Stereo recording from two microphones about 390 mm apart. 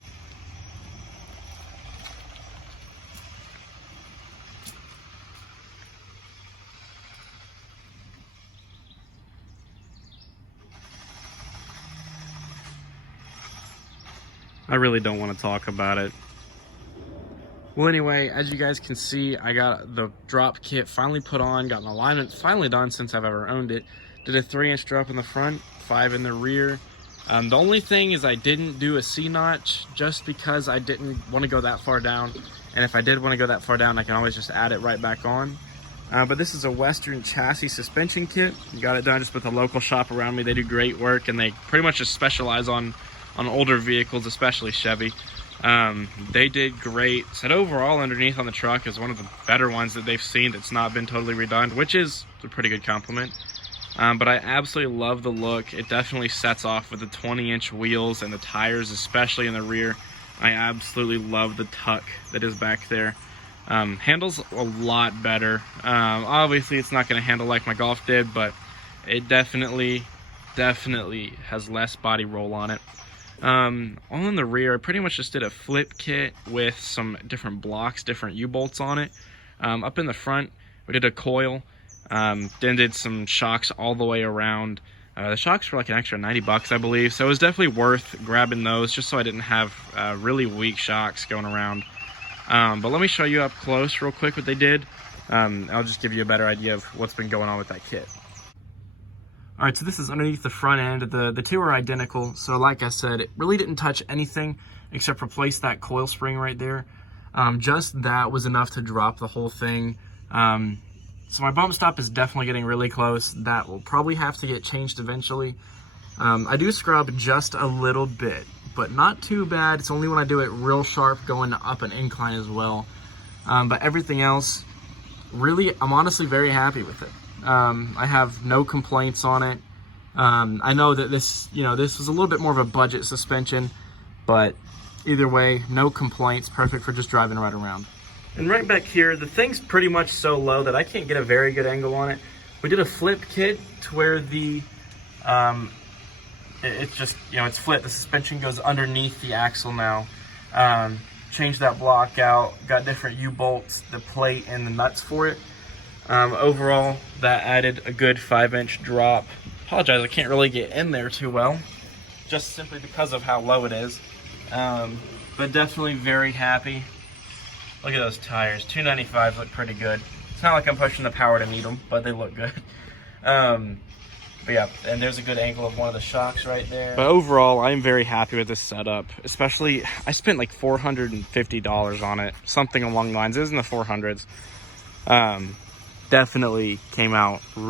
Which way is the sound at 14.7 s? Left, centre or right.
Centre.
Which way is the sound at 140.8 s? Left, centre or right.
Centre.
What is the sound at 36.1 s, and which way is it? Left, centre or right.
Speech, centre.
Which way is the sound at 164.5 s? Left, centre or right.
Centre.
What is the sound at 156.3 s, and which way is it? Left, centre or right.
Speech, centre.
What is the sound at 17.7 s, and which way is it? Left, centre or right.
Speech, centre.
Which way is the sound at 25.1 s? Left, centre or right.
Left.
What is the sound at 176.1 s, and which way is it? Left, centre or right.
Speech, centre.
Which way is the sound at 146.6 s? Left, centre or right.
Centre.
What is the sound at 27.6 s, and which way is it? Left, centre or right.
Speech, centre.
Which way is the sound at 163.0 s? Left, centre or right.
Centre.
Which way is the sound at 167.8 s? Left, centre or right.
Centre.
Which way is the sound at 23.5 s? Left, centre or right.
Centre.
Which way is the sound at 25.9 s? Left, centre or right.
Centre.